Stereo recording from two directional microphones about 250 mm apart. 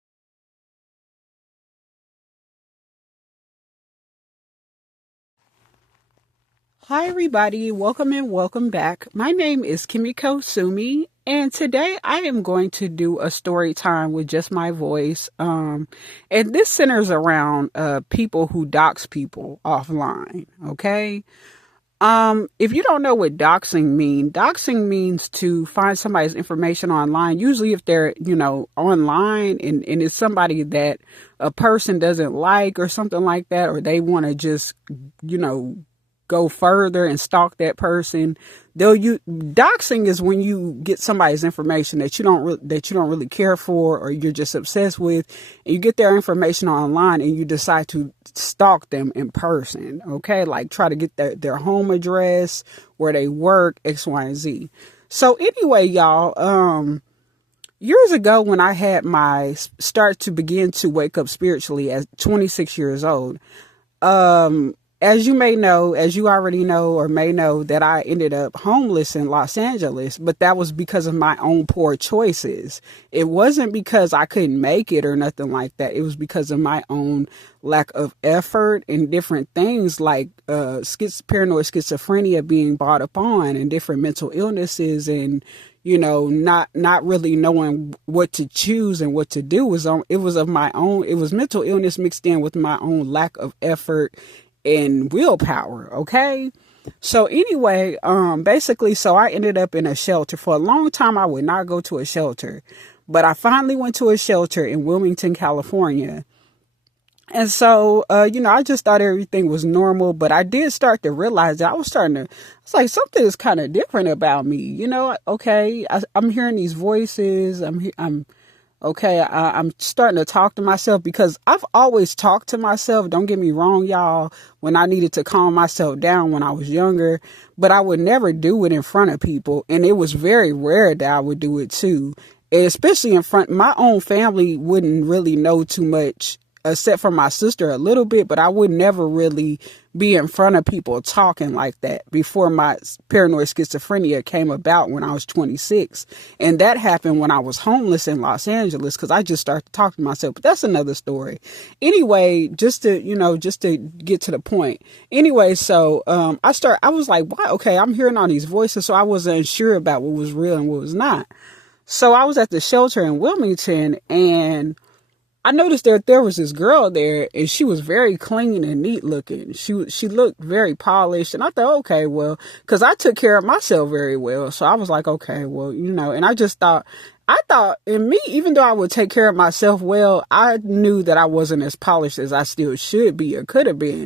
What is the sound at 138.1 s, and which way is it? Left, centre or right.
Speech, centre.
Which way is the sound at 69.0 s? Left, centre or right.
Centre.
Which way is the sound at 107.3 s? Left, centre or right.
Centre.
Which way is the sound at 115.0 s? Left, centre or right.
Centre.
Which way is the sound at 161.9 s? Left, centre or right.
Centre.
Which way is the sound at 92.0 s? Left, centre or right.
Centre.